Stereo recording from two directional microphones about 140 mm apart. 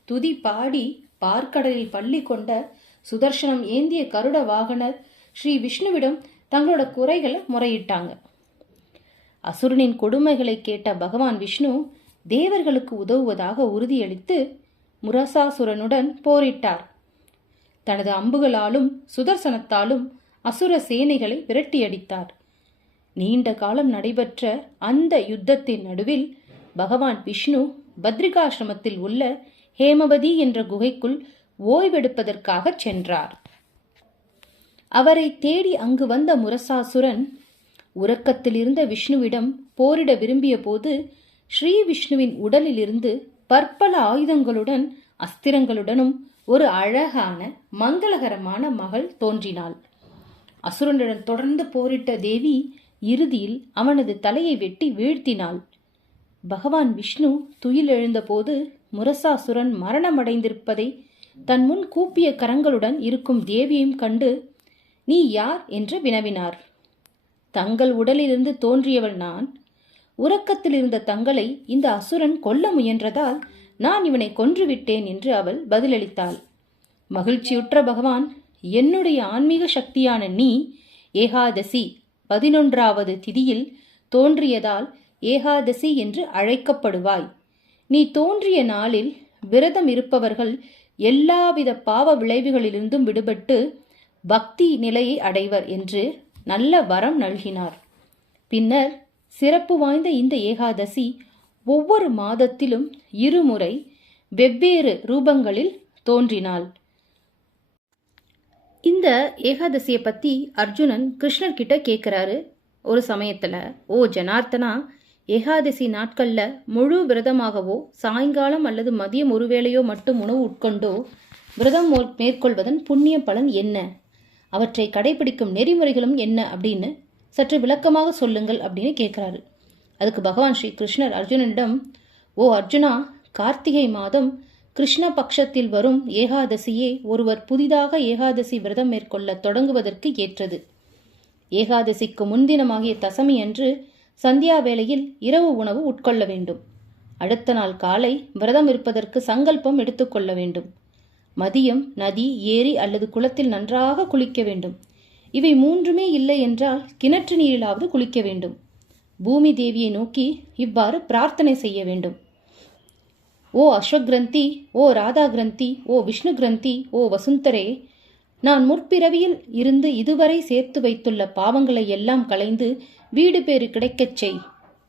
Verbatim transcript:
துதி பாடி பார்க்கடலில் பள்ளி கொண்ட சுதர்சனம் ஏந்திய கருட வாகனர் ஸ்ரீ விஷ்ணுவிடம் தங்களோட குறைகளை முறையிட்டாங்க. அசுரனின் கொடுமைகளை கேட்ட பகவான் விஷ்ணு தேவர்களுக்கு உதவுவதாக உறுதியளித்து முரசாசுரனுடன் போரிட்டார். தனது அம்புகளாலும் சுதர்சனத்தாலும் அசுர சேனைகளை விரட்டியடித்தார். நீண்ட காலம் நடைபெற்ற அந்த யுத்தத்தின் நடுவில் பகவான் விஷ்ணு பத்ரிகாசிரமத்தில் உள்ள ஹேமவதி என்ற குகைக்குள் ஓய்வெடுப்பதற்காக சென்றார். அவரை தேடி அங்கு வந்த முரசாசுரன் உறக்கத்தில் இருந்த விஷ்ணுவிடம் போரிட விரும்பிய போது ஸ்ரீ விஷ்ணுவின் உடலிலிருந்து பற்பல ஆயுதங்களுடன் அஸ்திரங்களுடனும் ஒரு அழகான மங்களகரமான மகள் தோன்றினாள். அசுரனுடன் தொடர்ந்து போரிட்ட தேவி இறுதியில் அவனது தலையை வெட்டி வீழ்த்தினாள். பகவான் விஷ்ணு துயிலெழுந்த போது முரசாசுரன் மரணமடைந்திருப்பதை தன் முன் கூப்பிய கரங்களுடன் இருக்கும் தேவியும் கண்டு நீ யார் என்று வினவினார். தங்கள் உடலிலிருந்து தோன்றியவள் நான். உறக்கத்தில் இருந்த தங்களை இந்த அசுரன் கொல்ல முயன்றதால் நான் இவனை கொன்றுவிட்டேன் என்று அவள் பதிலளித்தாள். மகிழ்ச்சியுற்ற பகவான், என்னுடைய ஆன்மீக சக்தியான நீ ஏகாதசி பதினொன்றாவது திதியில் தோன்றியதால் ஏகாதசி என்று அழைக்கப்படுவாய். நீ தோன்றிய நாளில் விரதம் இருப்பவர்கள் எல்லாவித பாவ விளைவுகளிலிருந்தும் விடுபட்டு பக்தி நிலையை அடைவர் என்று நல்ல வரம் நல்கினார். பின்னர் சிறப்பு வாய்ந்த இந்த ஏகாதசி ஒவ்வொரு மாதத்திலும் இருமுறை வெவ்வேறு ரூபங்களில் தோன்றினாள். இந்த ஏகாதசியை பற்றி அர்ஜுனன் கிருஷ்ணர் கிட்ட கேட்குறாரு. ஒரு சமயத்தில், ஓ ஜனார்த்தனா, ஏகாதசி நாட்களில் முழு விரதமாகவோ சாயங்காலம் அல்லது மதியம் ஒருவேளையோ மட்டும் உணவு உட்கொண்டோ விரதம் மேற்கொள்வதன் புண்ணிய பலன் என்ன, அவற்றை கடைபிடிக்கும் நெறிமுறைகளும் என்ன அப்படின்னு சற்று விளக்கமாக சொல்லுங்கள் அப்படின்னு கேட்குறாரு. அதுக்கு பகவான் ஸ்ரீ கிருஷ்ணர் அர்ஜுனனிடம், ஓ அர்ஜுனா, கார்த்திகை மாதம் கிருஷ்ண பட்சத்தில் வரும் ஏகாதசியே ஒருவர் புதிதாக ஏகாதசி விரதம் மேற்கொள்ள தொடங்குவதற்கு ஏற்றது. ஏகாதசிக்கு முன்தினமாகிய தசமி அன்று சந்தியா வேளையில் இரவு உணவு உட்கொள்ள வேண்டும். அடுத்த நாள் காலை விரதம் இருப்பதற்கு சங்கல்பம் எடுத்துக்கொள்ள வேண்டும். மதியம் நதி, ஏரி அல்லது குளத்தில் நன்றாக குளிக்க வேண்டும். இவை மூன்றுமே இல்லை என்றால் கிணற்று நீரிலாவது குளிக்க வேண்டும். பூமி தேவியை நோக்கி இவ்வாறு பிரார்த்தனை செய்ய வேண்டும். ஓ அஸ்வக்ரந்தி, ஓ ராதா கிரந்தி, ஓ விஷ்ணு கிரந்தி, ஓ வசுந்தரே, நான் முற்பிறவியில் இருந்து இதுவரை சேர்த்து வைத்துள்ள பாவங்களை எல்லாம் களைந்து வீடு பேறு கிடைக்கச் செய்.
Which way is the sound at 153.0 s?
50° right (ahead or behind).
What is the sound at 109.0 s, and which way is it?
A woman's voice, 15° right (ahead or behind).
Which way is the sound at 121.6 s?
40° right (ahead or behind).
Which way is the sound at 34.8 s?
45° left (ahead or behind).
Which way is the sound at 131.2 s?
45° right (ahead or behind).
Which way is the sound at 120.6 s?
60° right (ahead or behind).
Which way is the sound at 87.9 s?
50° left (ahead or behind).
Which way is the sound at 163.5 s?
45° right (ahead or behind).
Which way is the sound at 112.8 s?
15° right (ahead or behind).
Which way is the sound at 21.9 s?
50° left (ahead or behind).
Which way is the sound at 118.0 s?
Centre (ahead or behind).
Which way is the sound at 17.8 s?
60° left (ahead or behind).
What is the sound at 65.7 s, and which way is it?
A woman's voice, 50° left (ahead or behind).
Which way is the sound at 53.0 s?
40° left (ahead or behind).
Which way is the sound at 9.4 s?
50° left (ahead or behind).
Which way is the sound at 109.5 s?
20° right (ahead or behind).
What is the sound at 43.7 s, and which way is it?
Speech, 50° left (ahead or behind).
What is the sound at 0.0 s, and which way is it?
A woman's voice, 65° left (ahead or behind).